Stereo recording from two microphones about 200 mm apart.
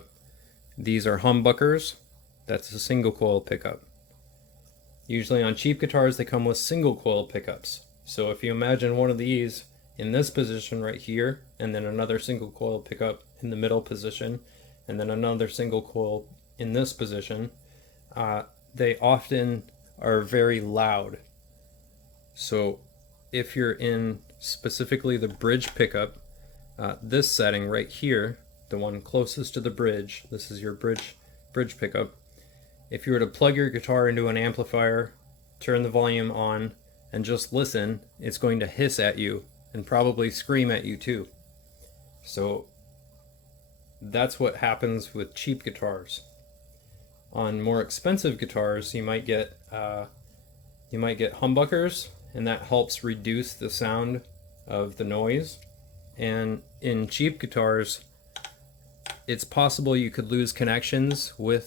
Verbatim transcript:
These are humbuckers. That's a single coil pickup. Usually on cheap guitars they come with single coil pickups. So if you imagine one of these in this position right here, and then another single coil pickup in the middle position, and then another single coil in this position, uh, they often are very loud. So if you're in specifically the bridge pickup, uh, this setting right here, the one closest to the bridge, this is your bridge bridge pickup. If you were to plug your guitar into an amplifier, turn the volume on, and just listen, it's going to hiss at you and probably scream at you too. So that's what happens with cheap guitars. On more expensive guitars, you might get uh, you might get humbuckers, and that helps reduce the sound of the noise. And in cheap guitars, it's possible you could lose connections with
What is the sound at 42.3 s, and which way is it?
Speech, 60° left (ahead or behind).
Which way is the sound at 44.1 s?
60° left (ahead or behind).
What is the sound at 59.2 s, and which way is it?
Speech, 55° left (ahead or behind).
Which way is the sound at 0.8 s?
55° left (ahead or behind).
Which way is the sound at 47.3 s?
60° left (ahead or behind).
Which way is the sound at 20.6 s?
45° left (ahead or behind).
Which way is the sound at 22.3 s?
55° left (ahead or behind).